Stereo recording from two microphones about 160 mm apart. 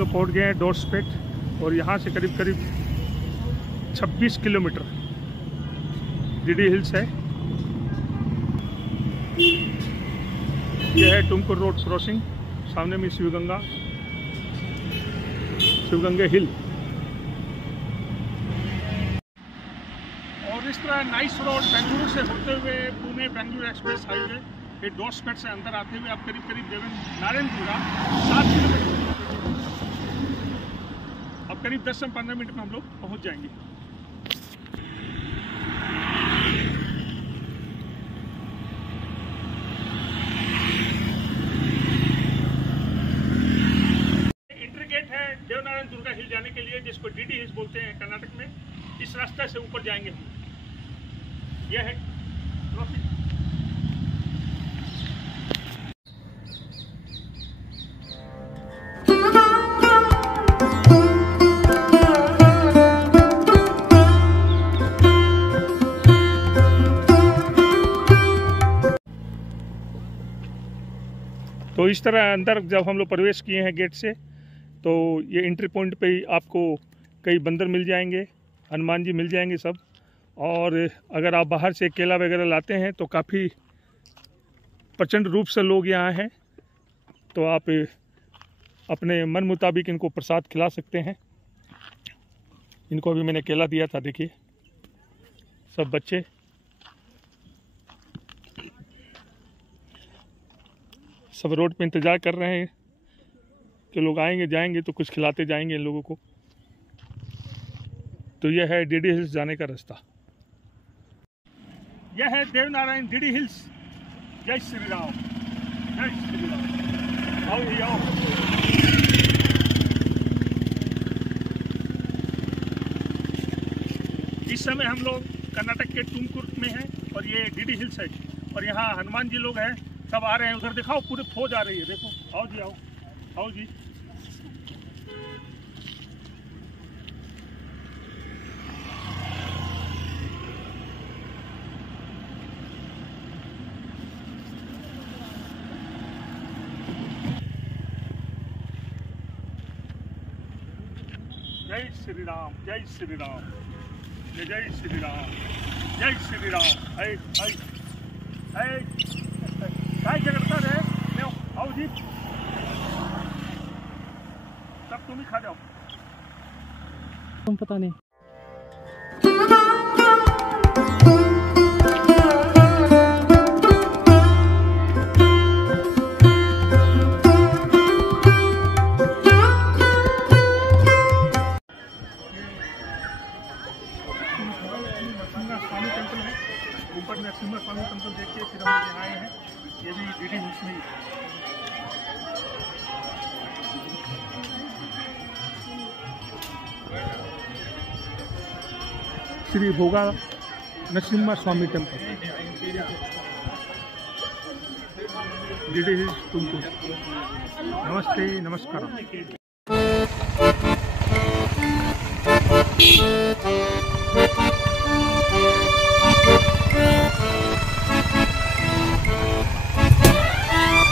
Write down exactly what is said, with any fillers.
तो पहुंच गए हैं डोर्सपेट और यहाँ से करीब करीब छब्बीस किलोमीटर जीडी हिल्स है। यह है टुमकुर रोड क्रॉसिंग, सामने में शिवगंगा शिवगंगा हिल। और इस तरह नाइस रोड बेंगलुरु से होते हुए पुणे बेंगलुरु एक्सप्रेस हाईवे ये डोर्सपेट से अंदर आते हुए आप करीब करीब देवन नारायणपुरा सात किलोमीटर अब करीब दस से पंद्रह मिनट में हम लोग पहुंच जाएंगे। इंटरगेट है देवनारायण दुर्गा हिल जाने के लिए, जिसको डीडी हिल्स बोलते हैं कर्नाटक में। इस रास्ते से ऊपर जाएंगे। यह है तो इस तरह अंदर जब हम लोग प्रवेश किए हैं गेट से, तो ये एंट्री पॉइंट पे ही आपको कई बंदर मिल जाएंगे, हनुमान जी मिल जाएंगे सब। और अगर आप बाहर से केला वगैरह लाते हैं तो काफ़ी प्रचंड रूप से लोग यहाँ हैं, तो आप अपने मन मुताबिक इनको प्रसाद खिला सकते हैं। इनको अभी मैंने केला दिया था, देखिए सब बच्चे। सब रोड पे इंतज़ार कर रहे हैं कि लोग आएंगे जाएंगे तो कुछ खिलाते जाएंगे इन लोगों को। तो यह है डीडी हिल्स जाने का रास्ता। यह है देवनारायण डीडी हिल्स। जय श्री राम, जय श्री राम। आओ ही आओ। इस समय हम लोग कर्नाटक के टुमकुर में हैं और ये डीडी हिल्स है और यहाँ हनुमान जी लोग हैं, सब आ रहे हैं। उधर दिखाओ, पूरे फौज आ रही है, देखो। आओ जी, आओ आओ जी। जय श्री राम, जय श्री राम, जय जय श्री राम, जय श्री राम। आई आई आई काय झगड़ता रहे, आओ जी, सब तुम ही खा जाओ। तुम पता नहीं। स्वामी टेम्पल है, ऊपर नरसिम्हा स्वामी टेम्पल देख के फिर हम लोग आए हैं। ये भी डीडी हिल्स में ही। श्री भोगा नरसिम्हा स्वामी टेम्पल, डीडी हिल्स टुमकुर। नमस्ते, नमस्कार।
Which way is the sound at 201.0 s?
30° right (ahead or behind).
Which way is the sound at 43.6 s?
70° left (ahead or behind).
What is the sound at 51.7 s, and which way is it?
Speech, 5° left (ahead or behind).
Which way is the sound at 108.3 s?
Centre (ahead or behind).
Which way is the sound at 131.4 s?
15° right (ahead or behind).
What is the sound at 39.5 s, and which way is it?
Vehicle, 25° left (ahead or behind).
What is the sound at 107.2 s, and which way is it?
Vehicle, 20° right (ahead or behind).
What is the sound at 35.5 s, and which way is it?
Vehicle, 30° right (ahead or behind).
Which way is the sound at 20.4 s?
10° right (ahead or behind).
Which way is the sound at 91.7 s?
5° left (ahead or behind).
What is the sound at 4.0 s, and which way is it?
Speech, centre (ahead or behind).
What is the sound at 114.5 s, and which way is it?
Vehicle, 15° left (ahead or behind).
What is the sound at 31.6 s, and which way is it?
Speech, 10° left (ahead or behind).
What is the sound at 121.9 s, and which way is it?
Vehicle, 90° left.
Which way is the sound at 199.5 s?
15° right (ahead or behind).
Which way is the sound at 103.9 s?
Centre (ahead or behind).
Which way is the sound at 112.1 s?
20° left (ahead or behind).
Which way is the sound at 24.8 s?
10° left (ahead or behind).